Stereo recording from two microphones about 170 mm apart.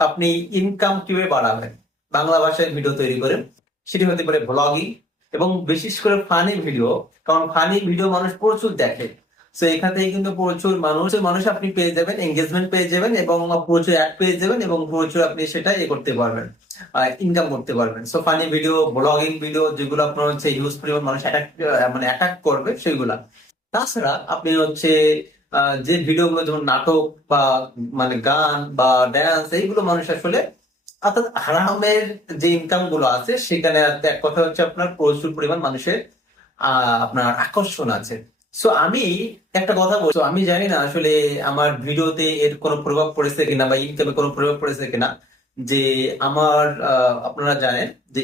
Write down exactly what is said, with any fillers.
আপনি ইনকাম কিভাবে বাড়াবেন বাংলা ভাষায় ভিডিও তৈরি করে, সেটি হতে পারে ব্লগিং এবং বিশেষ করে ফানি ভিডিও, কারণ ফানি ভিডিও মানুষ প্রচুর দেখে। তো এখান থেকে কিন্তু প্রচুর মানুষ মানুষ আপনি পেয়ে যাবেন, এঙ্গেজমেন্ট পেয়ে যাবেন এবং প্রচুর অ্যাড পেয়ে যাবেন এবং প্রচুর আপনি সেটা ইয়ে করতে পারবেন, ইনকাম করতে পারবেন। So funny video, blogging video যেগুলো আপনার হচ্ছে ইউজ পরিমাণ মানুষ অ্যাটাক মানে অ্যাটাক করবে সেগুলা। তাছাড়া আপনি হচ্ছে যে ভিডিওগুলো যেমন নাটক বা মানে গান বা ড্যান্স, এইগুলো মানুষ আসলে অর্থাৎ হারামের যে ইনকাম গুলো আছে সেখানে এক কথা হচ্ছে আপনার প্রচুর পরিমাণ মানুষের আহ আপনার আকর্ষণ আছে। সো আমি একটা কথা বলছি, আমি জানি না আসলে আমার ভিডিওতে এর কোনো প্রভাব পড়েছে কিনা বা ইনকামে কোনো প্রভাব পড়েছে কিনা, যে আমার আপনারা জানেন যে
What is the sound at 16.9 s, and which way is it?
Speech, 20° left (ahead or behind).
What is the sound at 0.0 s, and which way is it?
Speech, 20° left (ahead or behind).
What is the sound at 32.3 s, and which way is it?
Speech, 15° left (ahead or behind).